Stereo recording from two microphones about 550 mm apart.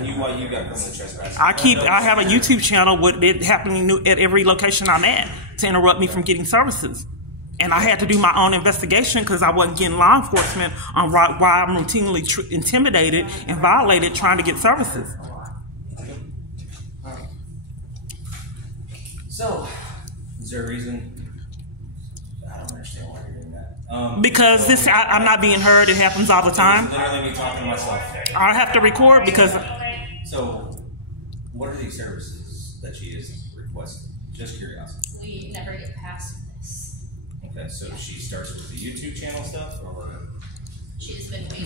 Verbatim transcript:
You, why you got criminal trespassing? I keep. I have a YouTube channel with it happening new at every location I'm at to interrupt me from getting services, and I had to do my own investigation because I wasn't getting law enforcement on why I'm routinely tr intimidated and violated trying to get services. So, is there a reason? I don't understand why you're doing that. Um, because this, I, I'm not being heard. It happens all the time. Literally me talking to myself. I have to record because. So, what are these services that she is requesting? Just curiosity. We never get past this. Okay, so she starts with the YouTube channel stuff, or she's been waiting.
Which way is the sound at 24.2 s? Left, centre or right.
Right.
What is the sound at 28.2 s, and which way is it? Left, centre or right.
A man's voice, right.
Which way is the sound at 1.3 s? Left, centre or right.
Right.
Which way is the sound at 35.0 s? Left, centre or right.
Right.